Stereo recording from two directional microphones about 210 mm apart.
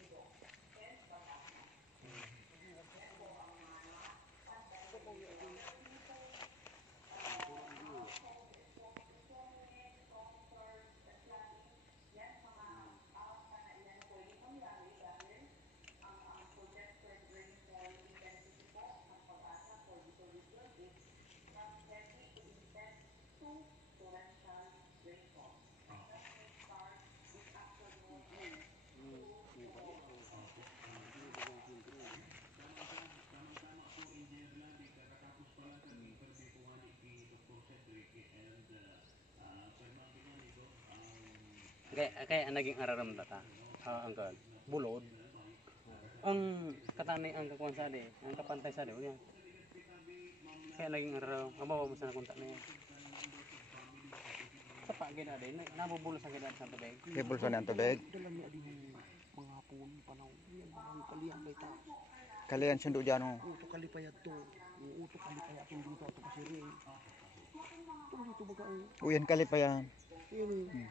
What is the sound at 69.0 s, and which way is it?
A man's voice, 15° left (ahead or behind).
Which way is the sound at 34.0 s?
20° left (ahead or behind).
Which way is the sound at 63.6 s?
55° right (ahead or behind).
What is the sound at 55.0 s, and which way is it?
Speech, 5° right (ahead or behind).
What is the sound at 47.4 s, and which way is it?
Speech, 30° right (ahead or behind).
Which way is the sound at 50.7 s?
10° right (ahead or behind).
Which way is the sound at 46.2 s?
25° right (ahead or behind).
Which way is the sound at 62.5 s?
15° left (ahead or behind).